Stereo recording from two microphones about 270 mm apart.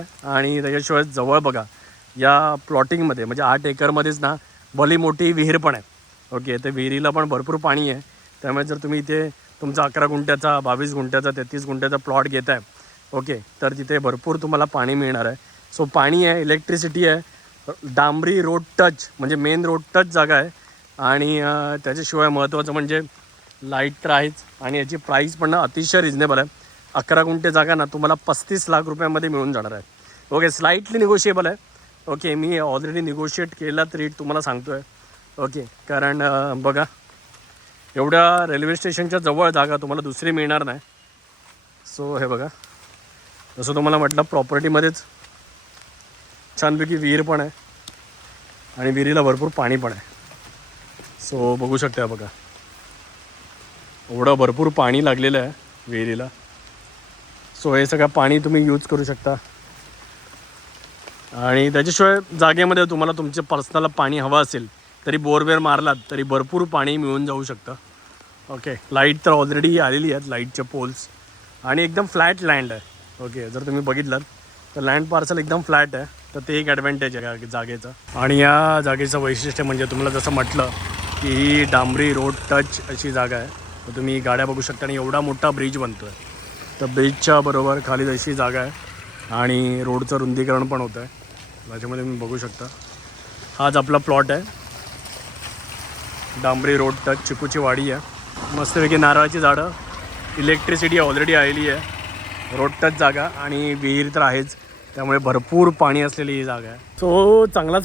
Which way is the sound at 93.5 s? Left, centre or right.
Centre.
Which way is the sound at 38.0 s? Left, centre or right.
Centre.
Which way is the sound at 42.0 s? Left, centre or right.
Centre.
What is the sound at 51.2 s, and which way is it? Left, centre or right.
Speech, centre.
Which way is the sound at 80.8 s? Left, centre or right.
Centre.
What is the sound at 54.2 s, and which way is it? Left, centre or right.
Speech, centre.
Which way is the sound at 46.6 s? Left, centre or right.
Centre.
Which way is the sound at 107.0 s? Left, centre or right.
Centre.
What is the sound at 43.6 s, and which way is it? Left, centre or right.
Speech, centre.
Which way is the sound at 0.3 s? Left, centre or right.
Centre.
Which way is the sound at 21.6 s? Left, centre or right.
Centre.